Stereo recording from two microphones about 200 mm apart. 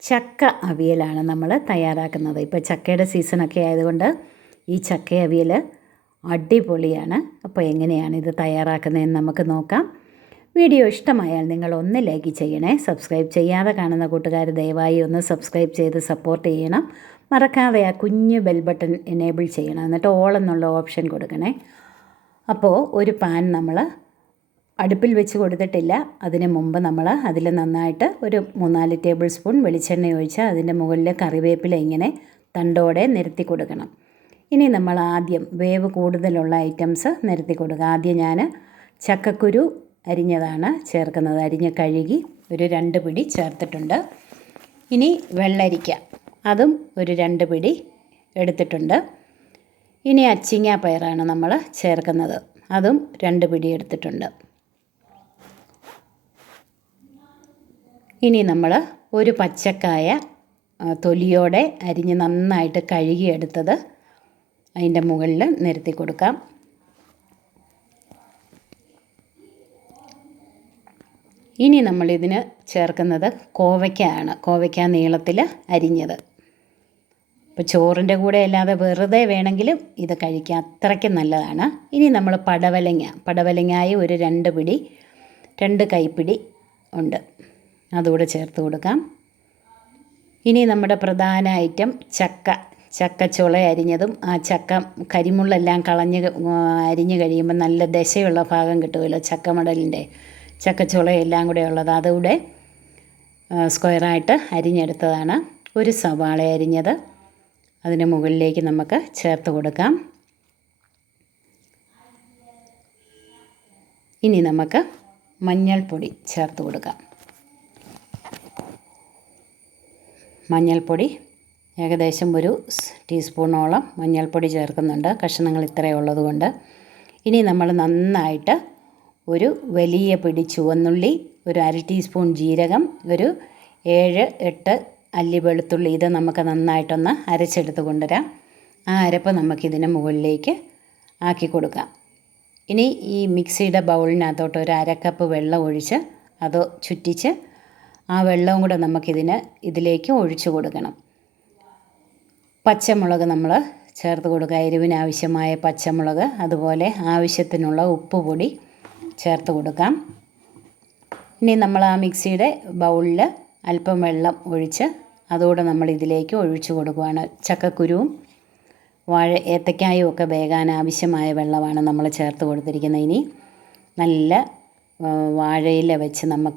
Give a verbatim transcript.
ചക്ക അവിയലാണ് നമ്മൾ തയ്യാറാക്കുന്നത്. ഇപ്പോൾ ചക്കയുടെ സീസണൊക്കെ ആയതുകൊണ്ട് ഈ ചക്ക അവിയൽ അടിപൊളിയാണ്. അപ്പോൾ എങ്ങനെയാണ് ഇത് തയ്യാറാക്കുന്നതെന്ന് നമുക്ക് നോക്കാം. വീഡിയോ ഇഷ്ടമായാൽ നിങ്ങൾ ഒന്ന് ലൈക്ക് ചെയ്യണേ. സബ്സ്ക്രൈബ് ചെയ്യാതെ കാണുന്ന കൂട്ടുകാർ ദയവായി ഒന്ന് സബ്സ്ക്രൈബ് ചെയ്ത് സപ്പോർട്ട് ചെയ്യണം. മറക്കാതെ ആ കുഞ്ഞ് ബെൽ ബട്ടൺ എനേബിൾ ചെയ്യണം, എന്നിട്ട് ഓൾ എന്നുള്ള ഓപ്ഷൻ കൊടുക്കണേ. അപ്പോൾ ഒരു പാൻ നമ്മൾ അടുപ്പിൽ വെച്ച് കൊടുത്തിട്ടില്ല. അതിന് മുമ്പ് നമ്മൾ അതിൽ നന്നായിട്ട് ഒരു മൂന്നാല് ടേബിൾ സ്പൂൺ വെളിച്ചെണ്ണ ഒഴിച്ച് അതിൻ്റെ മുകളിൽ കറിവേപ്പില ഇങ്ങനെ തണ്ടോടെ നിരത്തി കൊടുക്കണം. ഇനി നമ്മൾ ആദ്യം വേവ് കൂടുതലുള്ള ഐറ്റംസ് നിരത്തി കൊടുക്കുക. ആദ്യം ഞാൻ ചക്കക്കുരു അരിഞ്ഞതാണ് ചേർക്കുന്നത്. അരിഞ്ഞ് കഴുകി ഒരു രണ്ട് പിടി ചേർത്തിട്ടുണ്ട്. ഇനി വെള്ളരിക്ക അതും ഒരു രണ്ട് പിടി എടുത്തിട്ടുണ്ട്. ഇനി അച്ചിങ്ങ പയറാണ് നമ്മൾ ചേർക്കുന്നത്. അതും രണ്ട് പിടി എടുത്തിട്ടുണ്ട്. ഇനി നമ്മൾ ഒരു പച്ചക്കായ തൊലിയോടെ അരിഞ്ഞ് നന്നായിട്ട് കഴുകിയെടുത്തത് അതിൻ്റെ മുകളിൽ നിരത്തി കൊടുക്കാം. ഇനി നമ്മളിതിന് ചേർക്കുന്നത് കോവയ്ക്കയാണ്. കോവയ്ക്ക നീളത്തിൽ അരിഞ്ഞത്. ഇപ്പോൾ ചോറിൻ്റെ കൂടെ അല്ലാതെ വെറുതെ വേണമെങ്കിലും ഇത് കഴിക്കാം, അത്രയ്ക്ക് നല്ലതാണ്. ഇനി നമ്മൾ പടവലങ്ങ പടവലങ്ങായി ഒരു രണ്ട് പിടി രണ്ട് കൈപ്പിടി ഉണ്ട്, അതുകൂടെ ചേർത്ത് കൊടുക്കാം. ഇനി നമ്മുടെ പ്രധാന ഐറ്റം ചക്ക ചക്കച്ചുള അരിഞ്ഞതും ആ ചക്ക കരിമുള്ളെല്ലാം കളഞ്ഞ് അരിഞ്ഞ് കഴിയുമ്പോൾ നല്ല ദശയുള്ള ഭാഗം കിട്ടുമല്ലോ ചക്കമടലിൻ്റെ. ചക്കച്ചുളയെല്ലാം കൂടെ ഉള്ളത് അതുകൂടെ സ്ക്വയറായിട്ട് അരിഞ്ഞെടുത്തതാണ്. ഒരു സവാള അരിഞ്ഞത് അതിന് മുകളിലേക്ക് നമുക്ക് ചേർത്ത് കൊടുക്കാം. ഇനി നമുക്ക് മഞ്ഞൾപ്പൊടി ചേർത്ത് കൊടുക്കാം. മഞ്ഞൾപ്പൊടി ഏകദേശം ഒരു ടീസ്പൂണോളം മഞ്ഞൾപ്പൊടി ചേർക്കുന്നുണ്ട്, കഷ്ണങ്ങൾ ഇത്രയേ ഉള്ളതുകൊണ്ട്. ഇനി നമ്മൾ നന്നായിട്ട് ഒരു വലിയ പിടി ചുവന്നുള്ളി, ഒരു അര ടീസ്പൂൺ ജീരകം, ഒരു ഏഴ് എട്ട് അല്ലി വെളുത്തുള്ളി, ഇത് നമുക്ക് നന്നായിട്ടൊന്ന് അരച്ചെടുത്ത് കൊണ്ടുവരാം. ആ അരപ്പ് നമുക്കിതിന് മുകളിലേക്ക് ആക്കി കൊടുക്കാം. ഇനി ഈ മിക്സിയുടെ ബൗളിനകത്തോട്ട് ഒരു അരക്കപ്പ് വെള്ളം ഒഴിച്ച് അത് ചുറ്റിച്ച് ആ വെള്ളവും കൂടെ നമുക്കിതിന് ഇതിലേക്ക് ഒഴിച്ചു കൊടുക്കണം. പച്ചമുളക് നമ്മൾ ചേർത്ത് കൊടുക്കുക, എരിവിന് ആവശ്യമായ പച്ചമുളക്, അതുപോലെ ആവശ്യത്തിനുള്ള ഉപ്പ് പൊടി ചേർത്ത് കൊടുക്കാം. ഇനി നമ്മൾ ആ മിക്സിയുടെ ബൗളിൽ അല്പം വെള്ളം ഒഴിച്ച് അതുകൂടെ നമ്മൾ ഇതിലേക്ക് ഒഴിച്ചു കൊടുക്കുകയാണ്. ചക്കക്കുരുവും വാഴ ഏത്തക്കായും ഒക്കെ വേകാൻ ആവശ്യമായ വെള്ളമാണ് നമ്മൾ ചേർത്ത് കൊടുത്തിരിക്കുന്നത്. ഇനി നല്ല വാഴയില വെച്ച് നമുക്ക്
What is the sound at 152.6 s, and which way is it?
Speech, 5° left (ahead or behind).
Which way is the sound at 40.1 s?
5° left (ahead or behind).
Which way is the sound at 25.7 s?
Centre (ahead or behind).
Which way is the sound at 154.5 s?
5° left (ahead or behind).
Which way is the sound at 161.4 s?
5° left (ahead or behind).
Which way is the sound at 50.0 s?
5° left (ahead or behind).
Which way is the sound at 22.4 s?
Centre (ahead or behind).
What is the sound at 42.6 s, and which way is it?
A woman's voice, 5° left (ahead or behind).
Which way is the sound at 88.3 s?
5° left (ahead or behind).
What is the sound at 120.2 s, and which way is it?
Speech, 10° left (ahead or behind).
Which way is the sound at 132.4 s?
5° left (ahead or behind).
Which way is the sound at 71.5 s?
5° left (ahead or behind).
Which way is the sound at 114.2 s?
5° left (ahead or behind).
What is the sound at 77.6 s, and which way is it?
Speech, 5° left (ahead or behind).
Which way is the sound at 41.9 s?
20° right (ahead or behind).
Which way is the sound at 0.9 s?
Centre (ahead or behind).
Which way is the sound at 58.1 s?
5° left (ahead or behind).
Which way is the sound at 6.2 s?
Centre (ahead or behind).